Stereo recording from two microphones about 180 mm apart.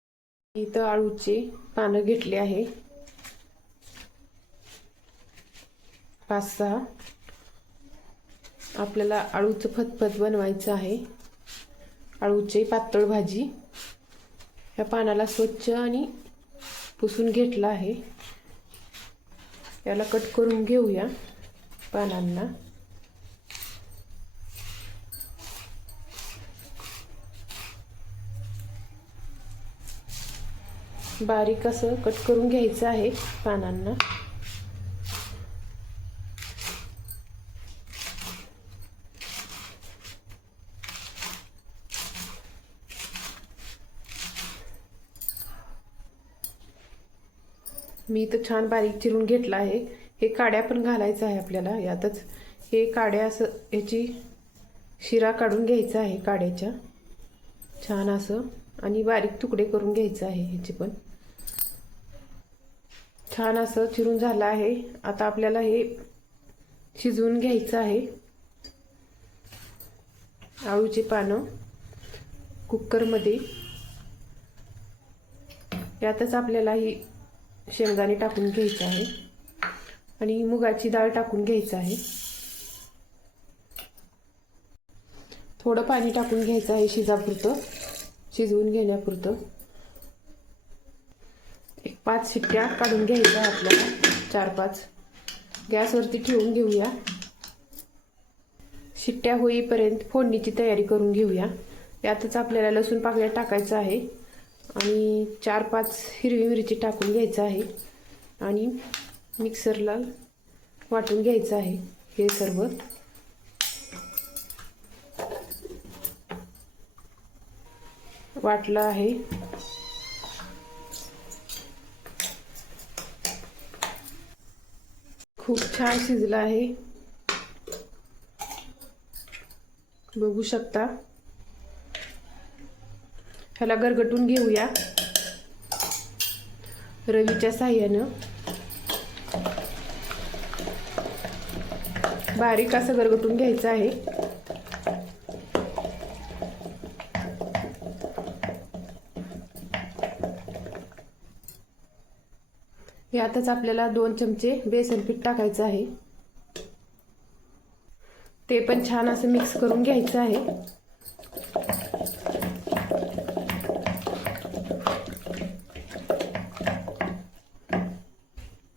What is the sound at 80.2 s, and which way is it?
A woman's voice, 5° left (ahead or behind).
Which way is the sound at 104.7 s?
5° left (ahead or behind).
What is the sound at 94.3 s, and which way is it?
Speech, 20° left (ahead or behind).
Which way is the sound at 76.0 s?
10° left (ahead or behind).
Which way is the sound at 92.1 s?
15° left (ahead or behind).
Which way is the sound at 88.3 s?
20° left (ahead or behind).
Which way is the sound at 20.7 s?
10° right (ahead or behind).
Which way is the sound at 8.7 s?
5° right (ahead or behind).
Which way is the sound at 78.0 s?
10° left (ahead or behind).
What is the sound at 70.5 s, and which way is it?
A woman's voice, 5° left (ahead or behind).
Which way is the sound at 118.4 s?
10° left (ahead or behind).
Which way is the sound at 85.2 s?
25° left (ahead or behind).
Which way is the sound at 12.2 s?
5° left (ahead or behind).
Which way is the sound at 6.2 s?
Centre (ahead or behind).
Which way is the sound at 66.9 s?
10° left (ahead or behind).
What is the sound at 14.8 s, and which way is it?
Speech, centre (ahead or behind).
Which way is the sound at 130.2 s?
5° right (ahead or behind).